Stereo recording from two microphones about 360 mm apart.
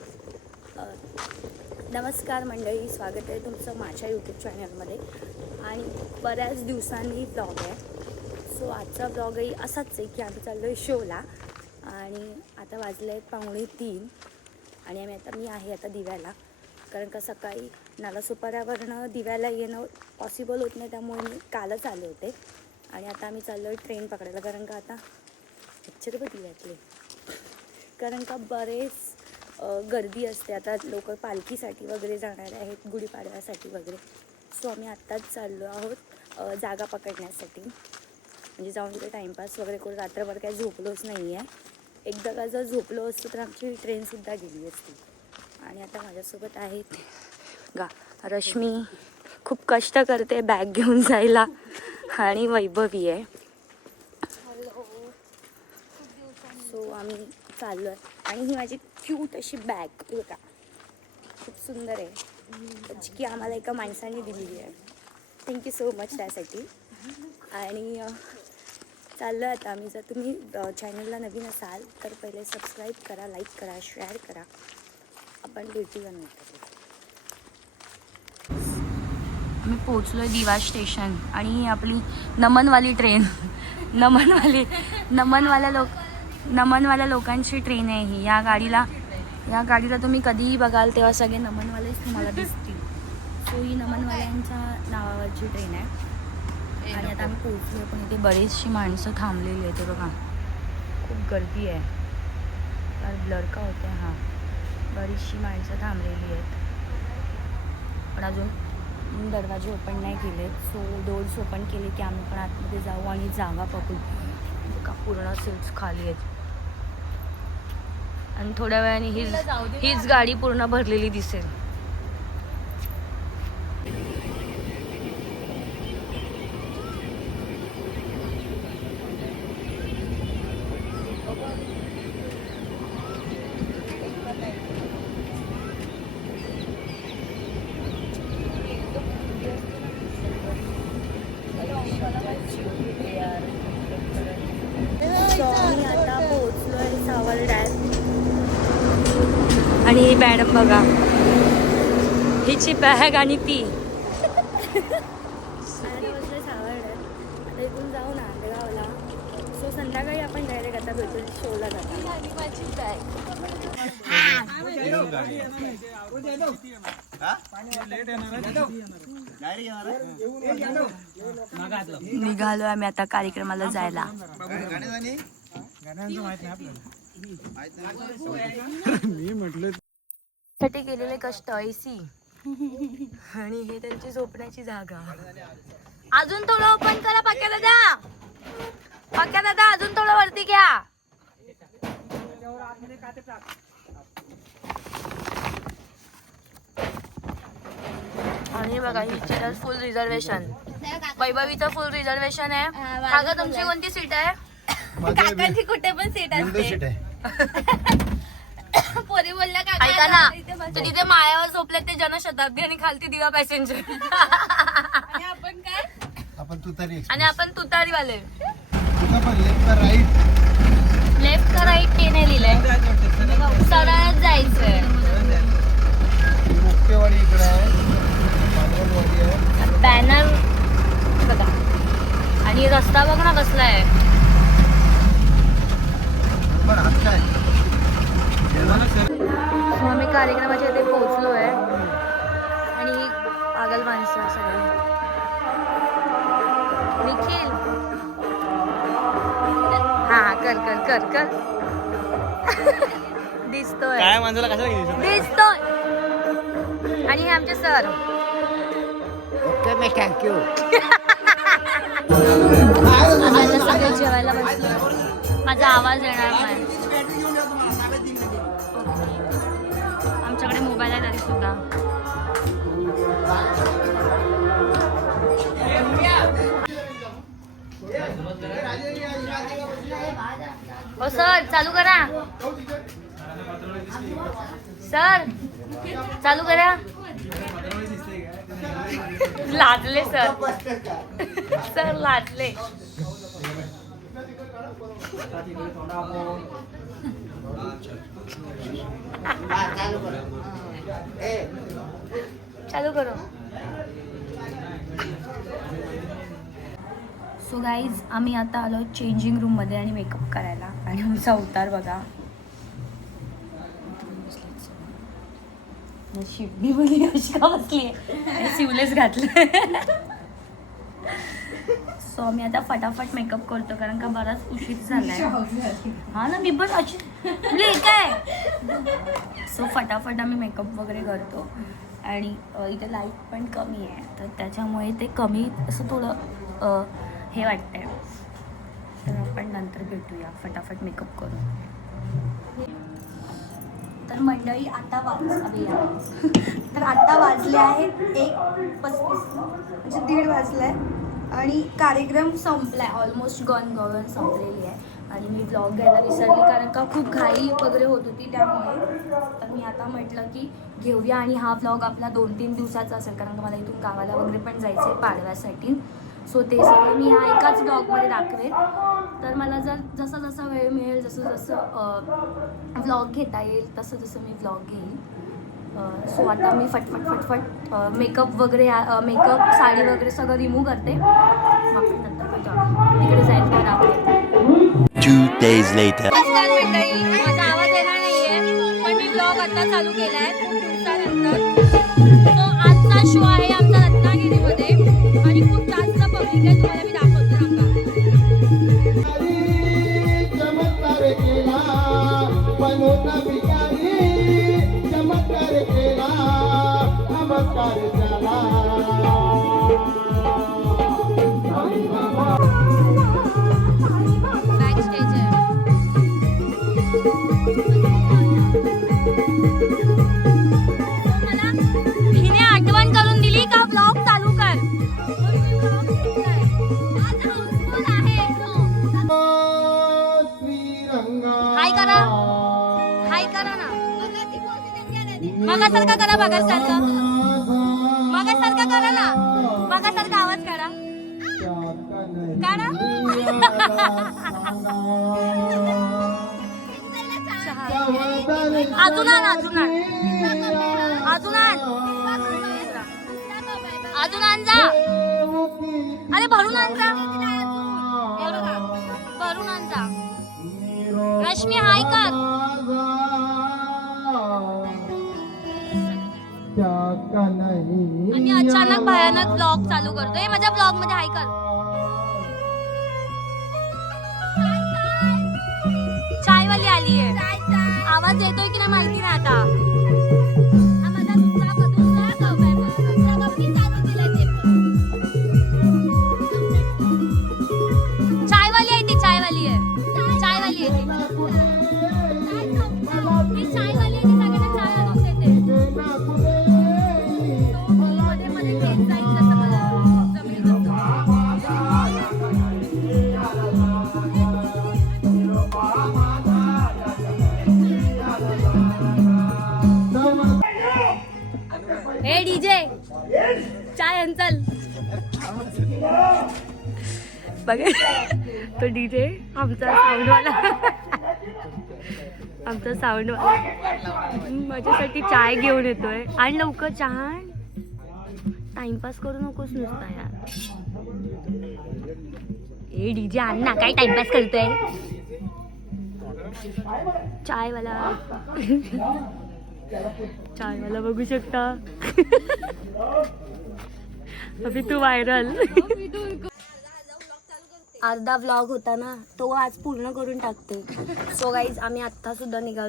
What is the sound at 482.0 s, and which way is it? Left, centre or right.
Music, centre.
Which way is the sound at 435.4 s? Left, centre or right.
Centre.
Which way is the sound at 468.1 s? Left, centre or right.
Right.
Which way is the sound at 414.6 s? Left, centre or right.
Centre.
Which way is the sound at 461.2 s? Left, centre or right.
Centre.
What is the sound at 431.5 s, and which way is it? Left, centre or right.
Music, centre.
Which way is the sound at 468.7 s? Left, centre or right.
Centre.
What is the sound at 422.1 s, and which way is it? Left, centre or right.
Music, centre.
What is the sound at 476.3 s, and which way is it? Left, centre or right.
Speech, centre.